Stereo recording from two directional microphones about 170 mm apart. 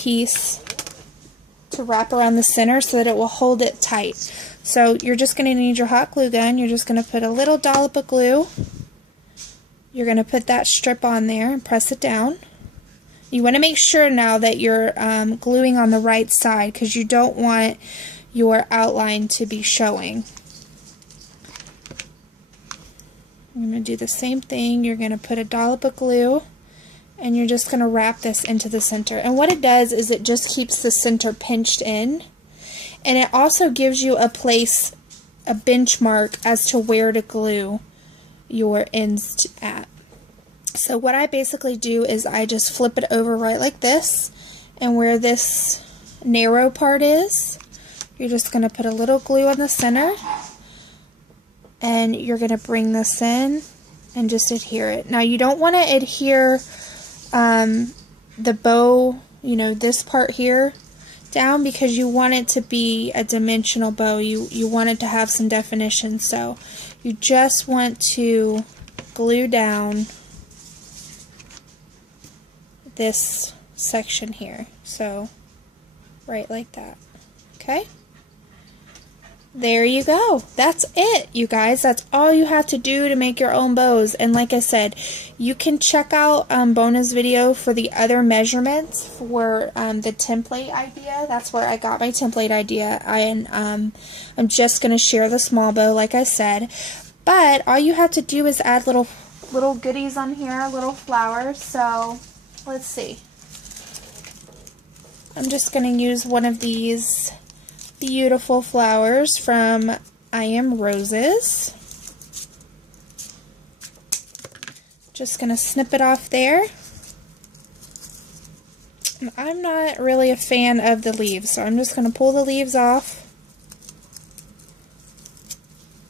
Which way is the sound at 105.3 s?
40° left (ahead or behind).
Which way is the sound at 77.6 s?
40° left (ahead or behind).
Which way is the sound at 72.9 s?
40° left (ahead or behind).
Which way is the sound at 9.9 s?
40° left (ahead or behind).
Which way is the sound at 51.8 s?
20° left (ahead or behind).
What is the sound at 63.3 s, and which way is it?
A woman's voice, 40° left (ahead or behind).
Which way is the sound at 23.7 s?
45° left (ahead or behind).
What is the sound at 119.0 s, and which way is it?
Speech, 45° left (ahead or behind).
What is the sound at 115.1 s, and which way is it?
Speech, 45° left (ahead or behind).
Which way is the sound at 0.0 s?
35° left (ahead or behind).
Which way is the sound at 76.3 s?
40° left (ahead or behind).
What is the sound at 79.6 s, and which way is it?
A woman's voice, 40° left (ahead or behind).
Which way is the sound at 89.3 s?
30° left (ahead or behind).